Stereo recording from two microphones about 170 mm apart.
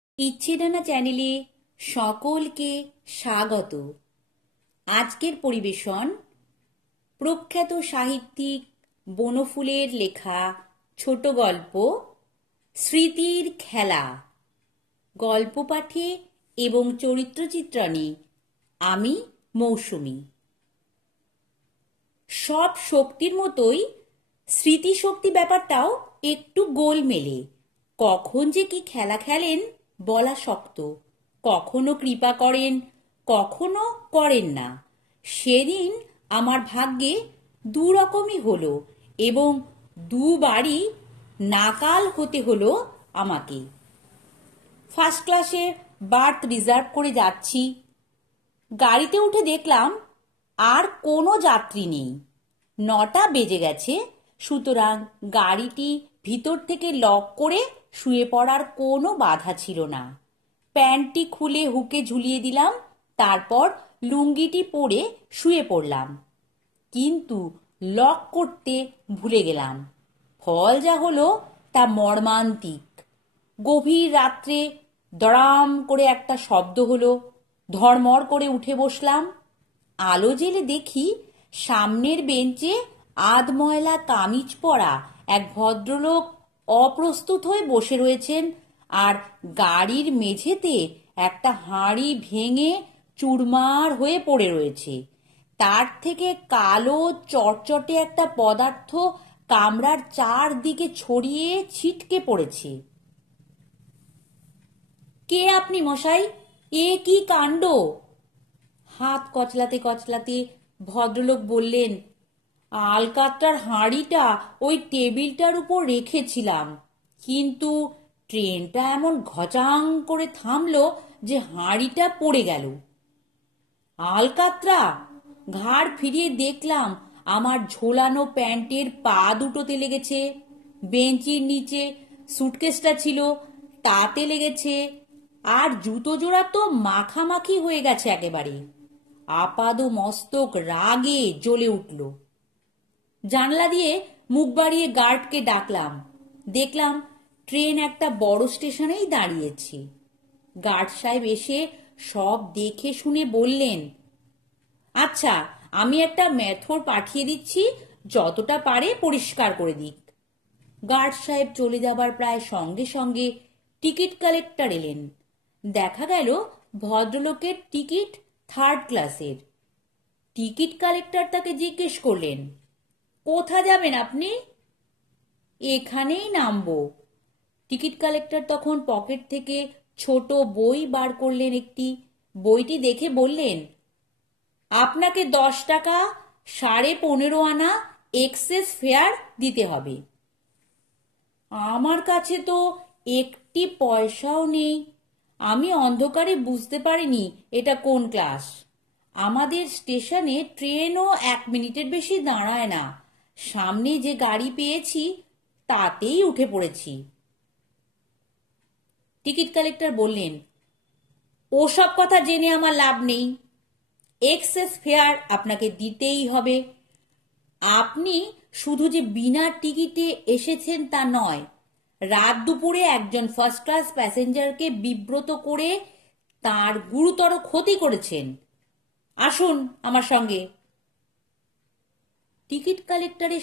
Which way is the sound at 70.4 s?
30° left (ahead or behind).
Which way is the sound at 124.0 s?
35° left (ahead or behind).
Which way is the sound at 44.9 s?
35° left (ahead or behind).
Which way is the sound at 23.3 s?
35° left (ahead or behind).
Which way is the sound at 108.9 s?
35° left (ahead or behind).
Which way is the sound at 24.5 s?
35° left (ahead or behind).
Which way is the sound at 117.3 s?
35° left (ahead or behind).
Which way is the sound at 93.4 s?
30° left (ahead or behind).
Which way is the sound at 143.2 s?
35° left (ahead or behind).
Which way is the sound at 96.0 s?
30° left (ahead or behind).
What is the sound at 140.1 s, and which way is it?
A woman's voice, 35° left (ahead or behind).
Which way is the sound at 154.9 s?
35° left (ahead or behind).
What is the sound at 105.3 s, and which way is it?
A woman's voice, 35° left (ahead or behind).